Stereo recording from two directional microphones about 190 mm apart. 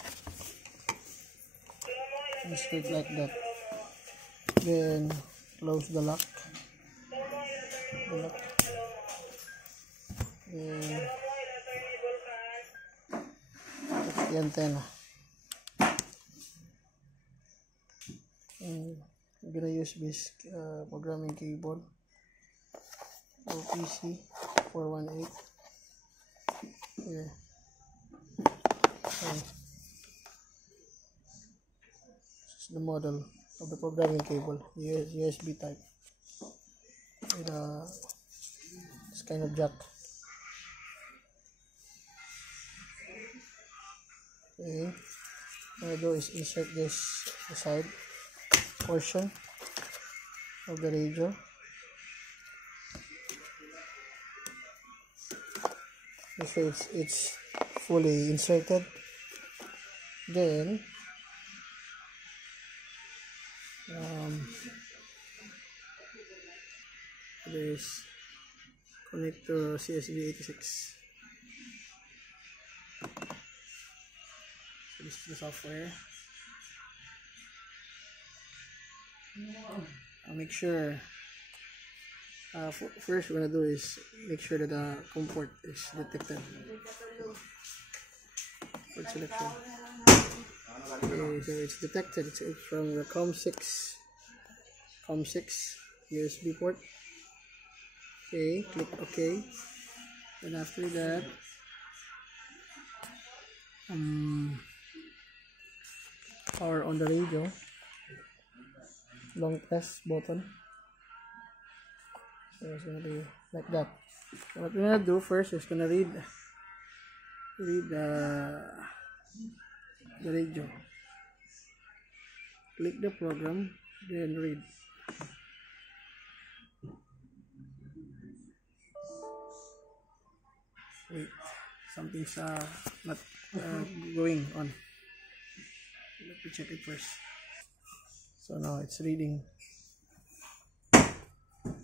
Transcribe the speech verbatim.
Just it like that. Then close the lock. The lock. Then that's the antenna. And I'm gonna use this uh, programming cable for P C four one eight. Yeah. So, this is the model of the programming cable, U S B type, with a this kind of jack. Okay, what I do is insert this side portion of the radio. So it's it's fully inserted. Then um, this connect to C S V eighty-six. So this is the software. I'll make sure. Uh, first, what I do is make sure that the COM port is detected. Port selection. Okay, so it's detected. It's, it's from the COM six, COM six U S B port. Okay, click OK. And after that, um, power on the radio. Long press button. So it's gonna be like that. So what we're gonna do first is gonna read read the the radio. Click the program, then read. Wait, something's uh, not uh, going on. Let me check it first. So now it's reading.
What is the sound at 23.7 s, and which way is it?
Speech, centre (ahead or behind).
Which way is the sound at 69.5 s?
5° left (ahead or behind).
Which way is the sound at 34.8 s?
5° right (ahead or behind).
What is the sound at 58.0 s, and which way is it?
Speech, 20° right (ahead or behind).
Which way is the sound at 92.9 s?
Centre (ahead or behind).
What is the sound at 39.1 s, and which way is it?
Speech, 5° right (ahead or behind).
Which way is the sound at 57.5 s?
5° right (ahead or behind).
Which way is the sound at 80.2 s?
Centre (ahead or behind).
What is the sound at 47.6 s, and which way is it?
Speech, 5° right (ahead or behind).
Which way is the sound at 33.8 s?
10° left (ahead or behind).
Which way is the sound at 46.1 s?
5° right (ahead or behind).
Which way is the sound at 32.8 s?
5° right (ahead or behind).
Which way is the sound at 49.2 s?
Centre (ahead or behind).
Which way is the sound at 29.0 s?
5° right (ahead or behind).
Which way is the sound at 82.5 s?
Centre (ahead or behind).